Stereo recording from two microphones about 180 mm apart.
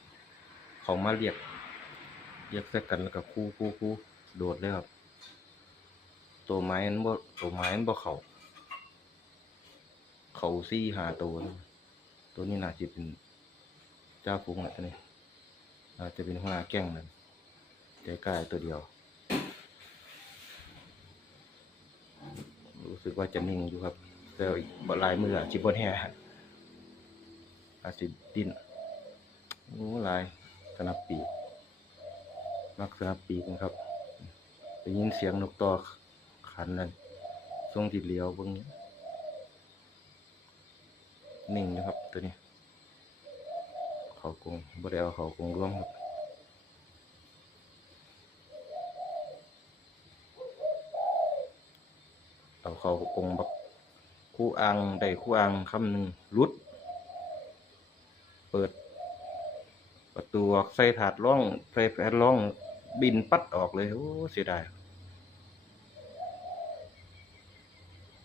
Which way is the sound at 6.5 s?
10° left (ahead or behind).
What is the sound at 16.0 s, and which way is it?
Speech, 15° left (ahead or behind).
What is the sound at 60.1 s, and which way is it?
Speech, 15° left (ahead or behind).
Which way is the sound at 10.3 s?
15° left (ahead or behind).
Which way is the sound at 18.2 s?
20° left (ahead or behind).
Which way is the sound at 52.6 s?
15° left (ahead or behind).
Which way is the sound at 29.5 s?
15° left (ahead or behind).